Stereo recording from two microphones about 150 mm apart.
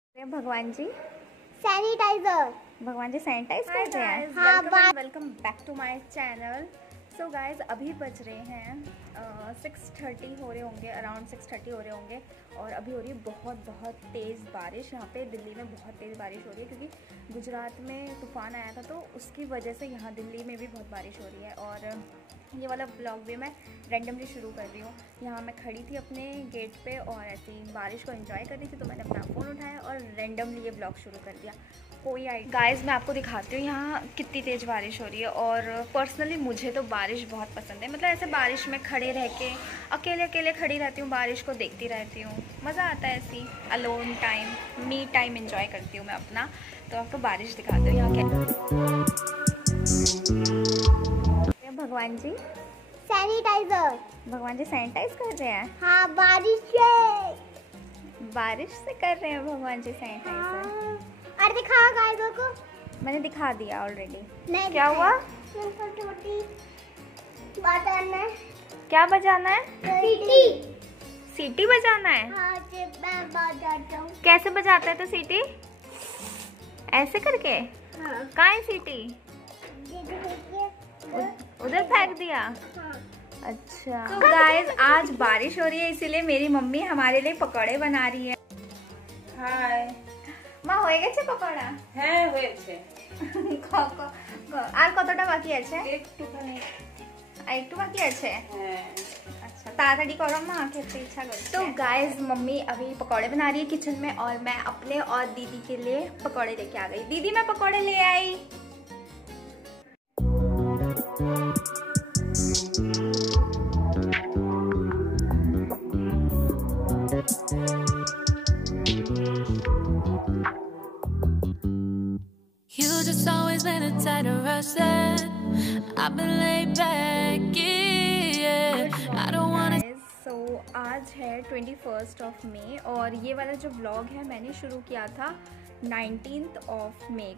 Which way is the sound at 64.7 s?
15° right (ahead or behind).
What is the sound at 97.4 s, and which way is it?
A woman's voice, 5° left (ahead or behind).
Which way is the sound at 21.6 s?
25° right (ahead or behind).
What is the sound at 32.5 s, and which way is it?
A woman's voice, centre (ahead or behind).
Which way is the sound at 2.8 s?
10° left (ahead or behind).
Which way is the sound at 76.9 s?
20° right (ahead or behind).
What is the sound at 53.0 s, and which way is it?
Speech, 10° right (ahead or behind).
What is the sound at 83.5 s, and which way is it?
A woman's voice, 20° right (ahead or behind).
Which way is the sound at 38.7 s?
10° right (ahead or behind).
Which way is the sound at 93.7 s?
15° left (ahead or behind).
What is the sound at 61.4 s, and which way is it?
Speech, 15° right (ahead or behind).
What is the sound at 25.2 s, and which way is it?
A woman's voice, 20° right (ahead or behind).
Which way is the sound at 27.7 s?
15° right (ahead or behind).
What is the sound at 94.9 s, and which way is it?
A woman's voice, 5° left (ahead or behind).